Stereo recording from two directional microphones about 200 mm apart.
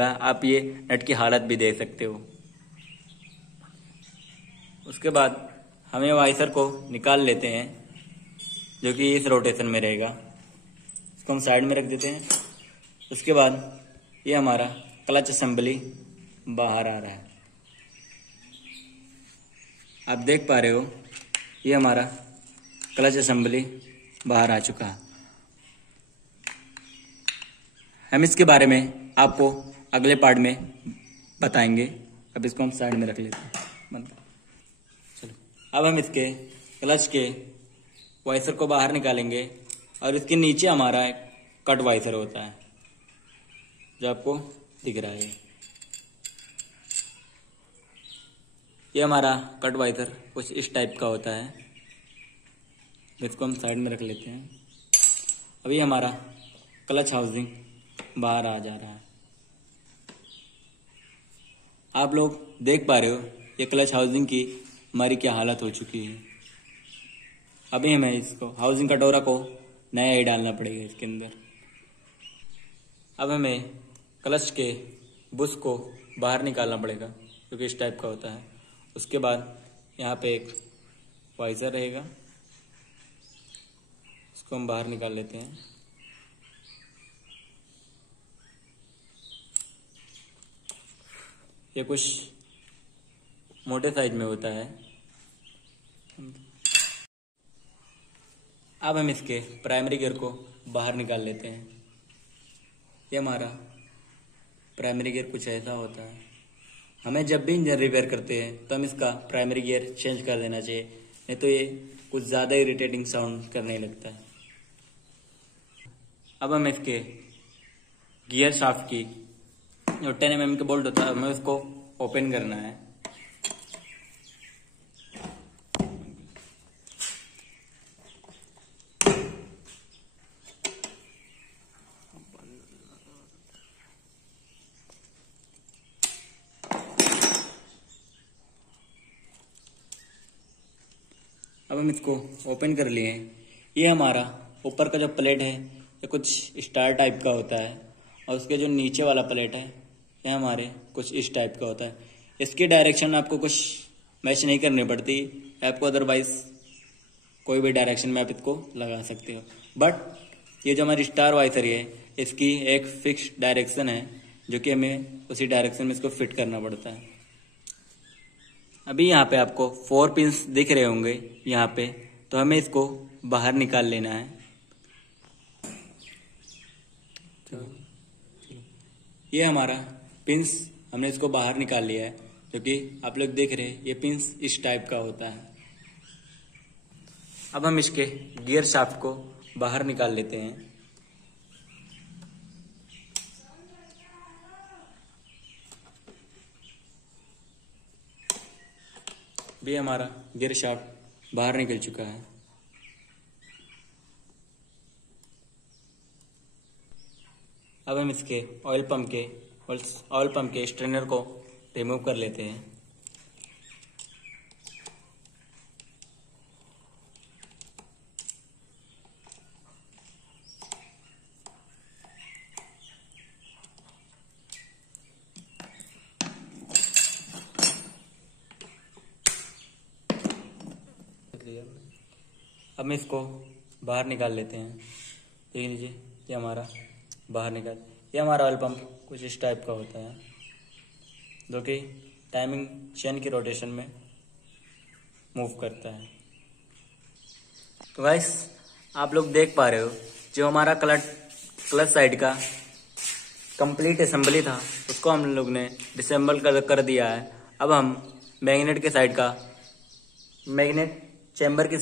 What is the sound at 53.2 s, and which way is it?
A man's voice, 30° right (ahead or behind).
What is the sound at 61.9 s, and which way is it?
A man's voice, 40° right (ahead or behind).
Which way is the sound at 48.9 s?
30° right (ahead or behind).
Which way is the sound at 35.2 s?
25° right (ahead or behind).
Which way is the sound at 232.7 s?
30° right (ahead or behind).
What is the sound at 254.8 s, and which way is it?
A man's voice, centre (ahead or behind).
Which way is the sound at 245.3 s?
30° right (ahead or behind).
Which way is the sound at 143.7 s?
40° right (ahead or behind).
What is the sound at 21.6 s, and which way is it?
A man's voice, 50° right (ahead or behind).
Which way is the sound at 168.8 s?
35° right (ahead or behind).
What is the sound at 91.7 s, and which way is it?
Speech, 30° right (ahead or behind).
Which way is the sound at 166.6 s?
35° right (ahead or behind).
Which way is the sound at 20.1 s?
55° right (ahead or behind).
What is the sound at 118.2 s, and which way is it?
A man's voice, 25° right (ahead or behind).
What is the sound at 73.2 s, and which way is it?
A man's voice, 30° right (ahead or behind).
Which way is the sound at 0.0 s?
20° right (ahead or behind).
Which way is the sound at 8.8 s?
30° right (ahead or behind).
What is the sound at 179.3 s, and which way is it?
A man's voice, 40° right (ahead or behind).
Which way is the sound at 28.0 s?
55° right (ahead or behind).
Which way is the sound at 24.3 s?
50° right (ahead or behind).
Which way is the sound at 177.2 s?
10° left (ahead or behind).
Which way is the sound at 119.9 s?
25° right (ahead or behind).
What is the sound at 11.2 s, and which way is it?
A man's voice, 40° right (ahead or behind).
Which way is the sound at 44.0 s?
30° right (ahead or behind).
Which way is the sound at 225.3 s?
10° right (ahead or behind).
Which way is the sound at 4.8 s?
25° right (ahead or behind).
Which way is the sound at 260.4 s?
15° right (ahead or behind).